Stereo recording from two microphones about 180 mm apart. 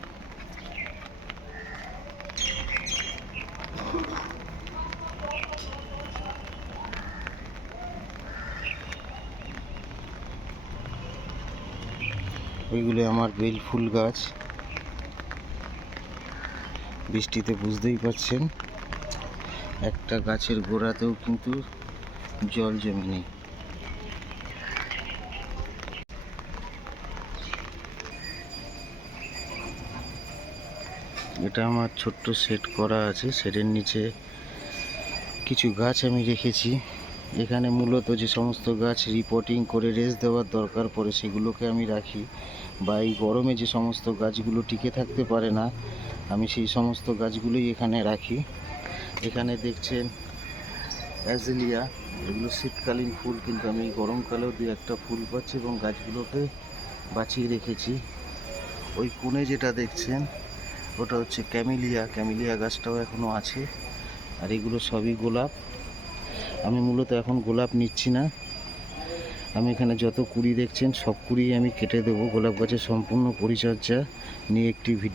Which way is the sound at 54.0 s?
25° right (ahead or behind).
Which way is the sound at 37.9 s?
10° left (ahead or behind).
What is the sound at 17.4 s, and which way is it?
Speech, 10° left (ahead or behind).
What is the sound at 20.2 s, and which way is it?
Speech, 10° left (ahead or behind).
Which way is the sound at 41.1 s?
5° left (ahead or behind).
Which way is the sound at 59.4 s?
Centre (ahead or behind).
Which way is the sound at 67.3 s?
5° right (ahead or behind).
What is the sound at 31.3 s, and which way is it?
Speech, 5° left (ahead or behind).